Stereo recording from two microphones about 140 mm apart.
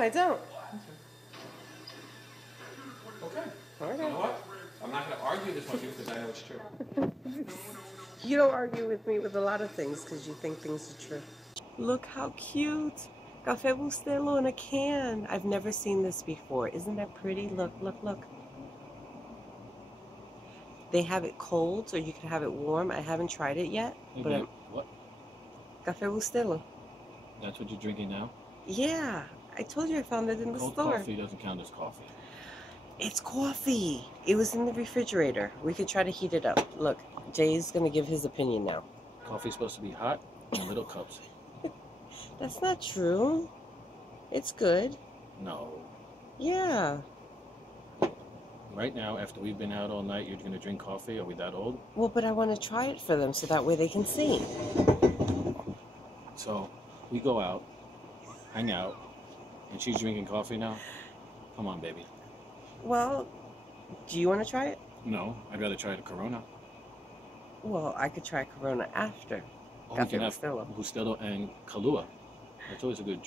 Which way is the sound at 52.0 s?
35° left (ahead or behind).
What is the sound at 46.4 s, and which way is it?
Speech, 40° left (ahead or behind).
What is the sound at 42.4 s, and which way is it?
Speech, 40° left (ahead or behind).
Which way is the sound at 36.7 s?
15° left (ahead or behind).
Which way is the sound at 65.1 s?
15° right (ahead or behind).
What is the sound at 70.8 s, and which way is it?
Speech, 10° right (ahead or behind).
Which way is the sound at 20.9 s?
5° left (ahead or behind).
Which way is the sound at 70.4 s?
10° left (ahead or behind).